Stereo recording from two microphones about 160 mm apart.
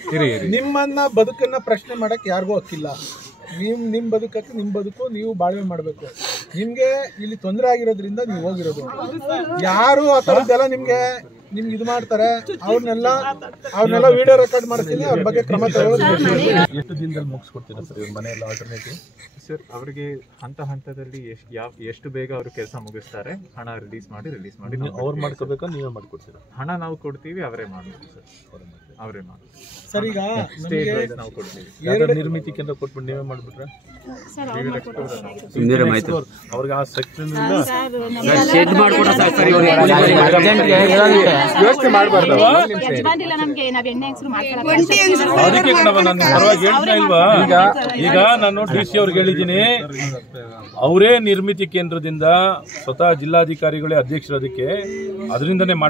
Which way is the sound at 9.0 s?
45° left (ahead or behind).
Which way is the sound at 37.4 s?
45° left (ahead or behind).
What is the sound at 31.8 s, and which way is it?
A man's voice, 45° left (ahead or behind).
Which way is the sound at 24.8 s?
35° left (ahead or behind).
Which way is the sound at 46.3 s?
20° left (ahead or behind).